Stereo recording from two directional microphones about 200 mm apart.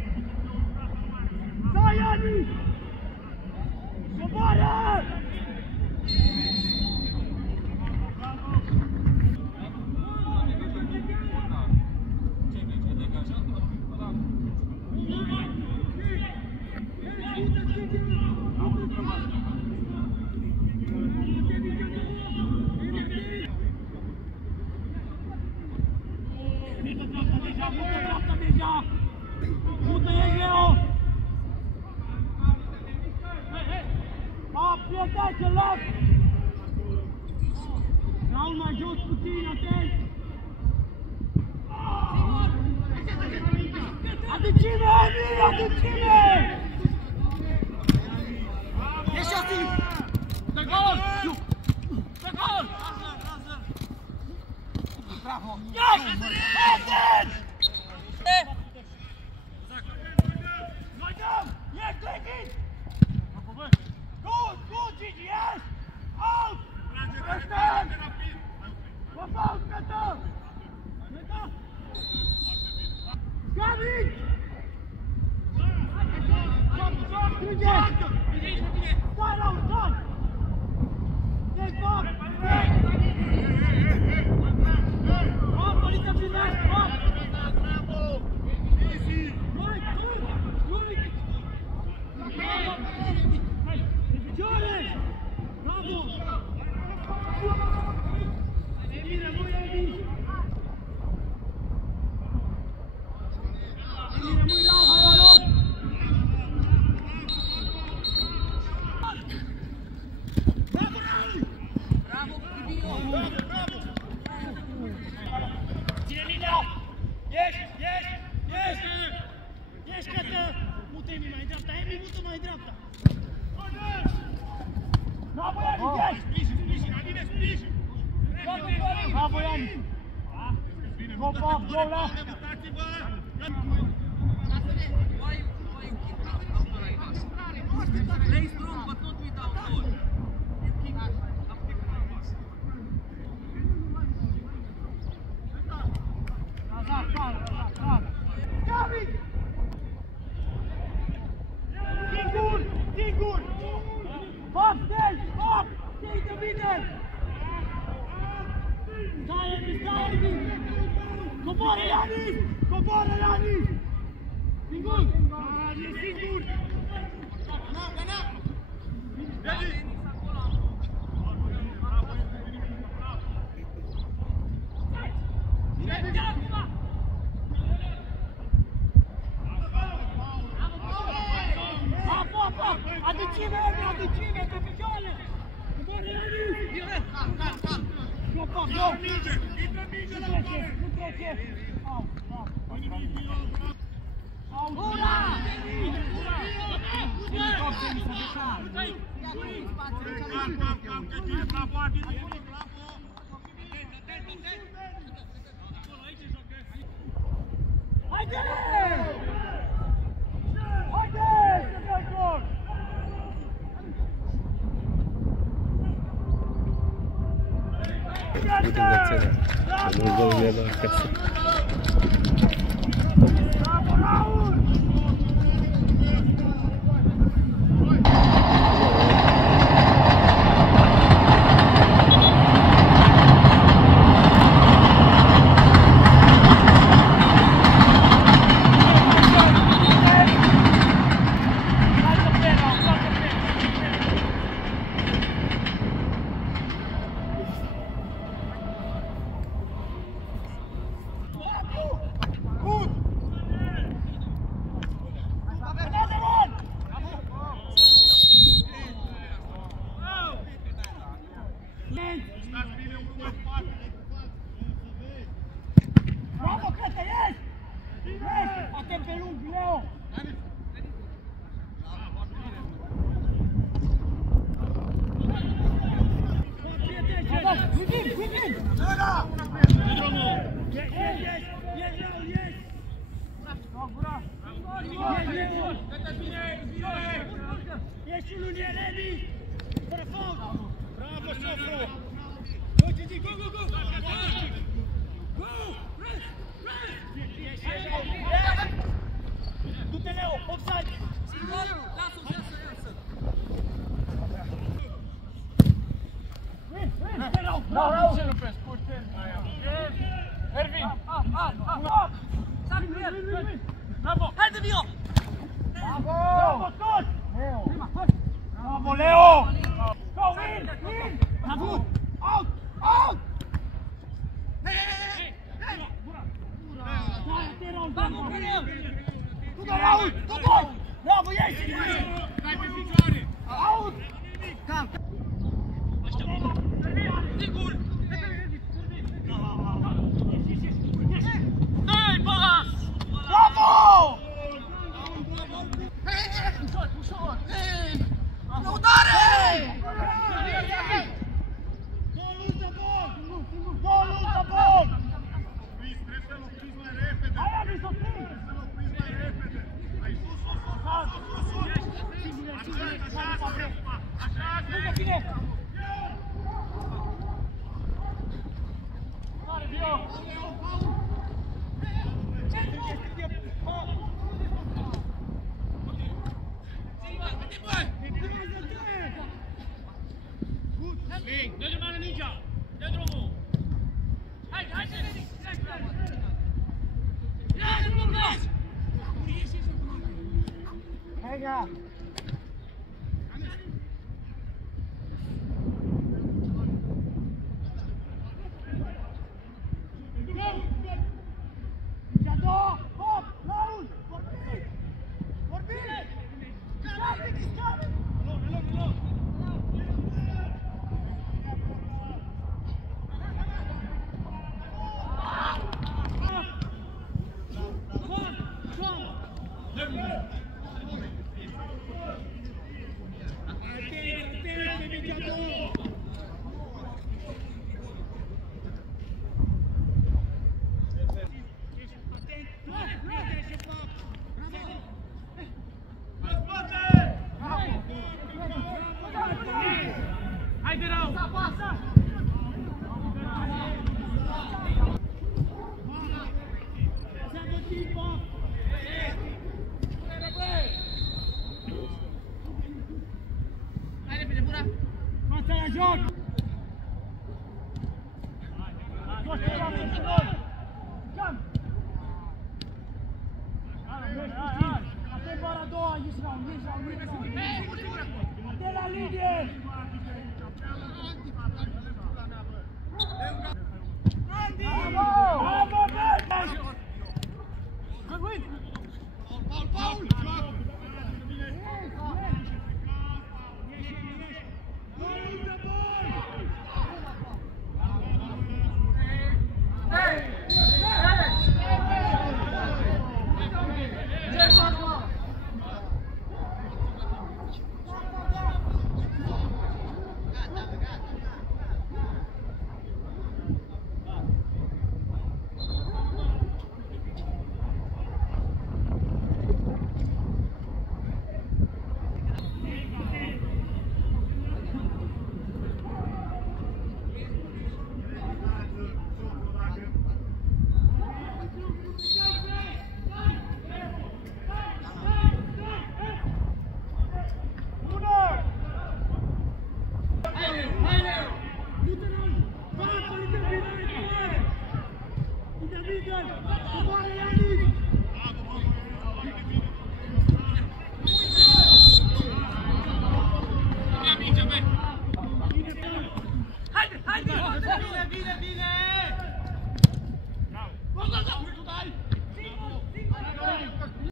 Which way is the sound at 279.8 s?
30° right (ahead or behind).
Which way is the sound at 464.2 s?
5° right (ahead or behind).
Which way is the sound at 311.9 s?
10° right (ahead or behind).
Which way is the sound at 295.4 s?
75° right (ahead or behind).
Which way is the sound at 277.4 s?
30° right (ahead or behind).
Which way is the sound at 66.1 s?
20° right (ahead or behind).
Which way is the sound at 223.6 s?
10° right (ahead or behind).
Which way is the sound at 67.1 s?
5° left (ahead or behind).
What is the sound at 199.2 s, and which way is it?
Speech, 30° left (ahead or behind).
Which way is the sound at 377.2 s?
5° right (ahead or behind).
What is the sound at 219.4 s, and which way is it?
Run, 25° left (ahead or behind).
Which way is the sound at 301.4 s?
75° right (ahead or behind).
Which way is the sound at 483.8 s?
60° right (ahead or behind).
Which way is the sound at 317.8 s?
10° left (ahead or behind).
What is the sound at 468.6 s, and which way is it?
Vehicle, 30° right (ahead or behind).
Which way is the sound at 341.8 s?
Centre (ahead or behind).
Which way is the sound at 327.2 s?
30° right (ahead or behind).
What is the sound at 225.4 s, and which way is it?
Music, 20° right (ahead or behind).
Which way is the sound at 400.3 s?
30° left (ahead or behind).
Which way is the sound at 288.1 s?
65° right (ahead or behind).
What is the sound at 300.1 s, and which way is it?
Vehicle, 75° right (ahead or behind).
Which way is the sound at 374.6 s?
Centre (ahead or behind).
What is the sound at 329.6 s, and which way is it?
A man's voice, 20° right (ahead or behind).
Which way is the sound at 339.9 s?
Centre (ahead or behind).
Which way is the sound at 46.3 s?
40° right (ahead or behind).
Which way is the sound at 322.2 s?
20° right (ahead or behind).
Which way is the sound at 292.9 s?
80° right.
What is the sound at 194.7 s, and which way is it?
Speech, 35° left (ahead or behind).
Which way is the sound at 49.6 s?
15° right (ahead or behind).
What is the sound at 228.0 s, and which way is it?
Train, 20° right (ahead or behind).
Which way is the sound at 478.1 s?
10° right (ahead or behind).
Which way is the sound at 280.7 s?
70° right (ahead or behind).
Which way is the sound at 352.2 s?
55° right (ahead or behind).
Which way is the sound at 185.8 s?
55° right (ahead or behind).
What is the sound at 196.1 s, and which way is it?
Speech, 25° left (ahead or behind).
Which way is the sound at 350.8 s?
10° right (ahead or behind).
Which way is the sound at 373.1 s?
65° right (ahead or behind).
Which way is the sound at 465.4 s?
25° right (ahead or behind).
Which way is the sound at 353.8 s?
35° right (ahead or behind).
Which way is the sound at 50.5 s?
25° left (ahead or behind).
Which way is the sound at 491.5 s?
5° left (ahead or behind).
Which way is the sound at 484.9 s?
55° right (ahead or behind).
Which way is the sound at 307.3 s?
5° right (ahead or behind).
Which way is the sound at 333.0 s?
25° left (ahead or behind).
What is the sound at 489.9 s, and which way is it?
Basketball bounce, 15° left (ahead or behind).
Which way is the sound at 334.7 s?
15° left (ahead or behind).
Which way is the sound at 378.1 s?
60° right (ahead or behind).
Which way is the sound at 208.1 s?
30° right (ahead or behind).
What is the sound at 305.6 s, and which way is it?
Fireworks, centre (ahead or behind).